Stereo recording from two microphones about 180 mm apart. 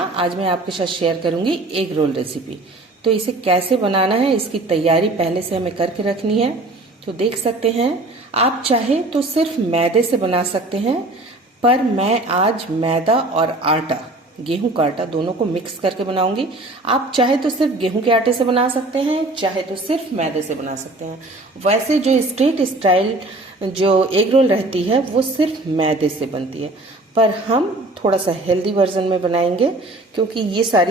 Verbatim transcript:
आज मैं आपके साथ शेयर करूंगी एग रोल रेसिपी। तो इसे कैसे बनाना है इसकी तैयारी पहले से हमें करके रखनी है। तो देख सकते हैं आप चाहे तो सिर्फ मैदे से बना सकते हैं, पर मैं आज मैदा और आटा, गेहूं का आटा दोनों को मिक्स करके बनाऊंगी। आप चाहे तो सिर्फ गेहूं के आटे से बना सकते हैं, चाहे तो सिर्फ मैदे से बना सकते हैं। वैसे जो स्ट्रीट स्टाइल जो एग रोल रहती है वो सिर्फ मैदे से बनती है, पर हम थोड़ा सा हेल्दी वर्जन में बनाएंगे क्योंकि ये सारी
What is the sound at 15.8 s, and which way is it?
A woman's voice, 30° right (ahead or behind).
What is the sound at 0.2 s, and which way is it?
A woman's voice, 30° right (ahead or behind).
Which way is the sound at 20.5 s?
45° right (ahead or behind).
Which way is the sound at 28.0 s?
30° right (ahead or behind).